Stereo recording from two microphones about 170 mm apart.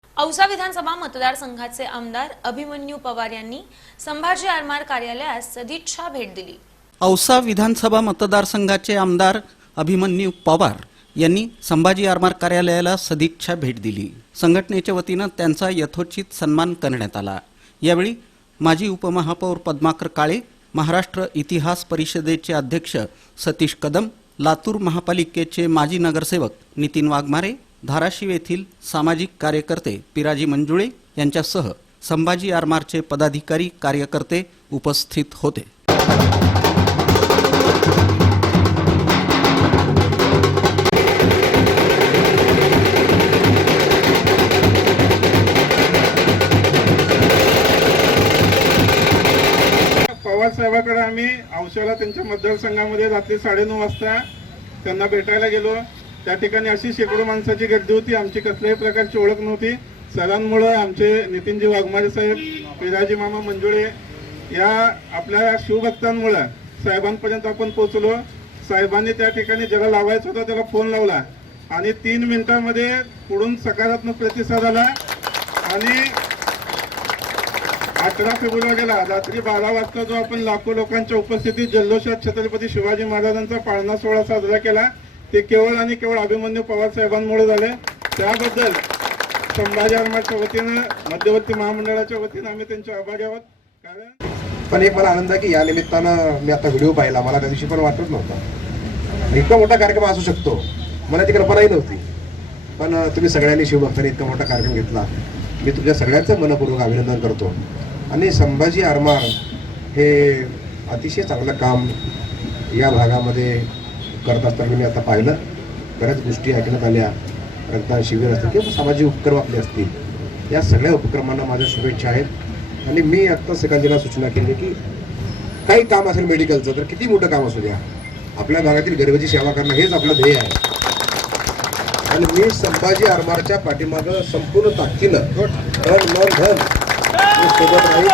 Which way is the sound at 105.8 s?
30° right (ahead or behind).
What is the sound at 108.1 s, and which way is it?
A man's voice, 35° right (ahead or behind).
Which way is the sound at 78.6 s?
50° right (ahead or behind).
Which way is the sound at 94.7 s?
35° right (ahead or behind).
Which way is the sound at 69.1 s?
50° right (ahead or behind).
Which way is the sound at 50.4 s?
50° right (ahead or behind).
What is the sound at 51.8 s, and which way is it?
A man's voice, 50° right (ahead or behind).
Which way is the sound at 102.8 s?
30° right (ahead or behind).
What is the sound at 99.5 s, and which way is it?
A man's voice, 35° right (ahead or behind).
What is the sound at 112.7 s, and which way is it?
A man's voice, 35° right (ahead or behind).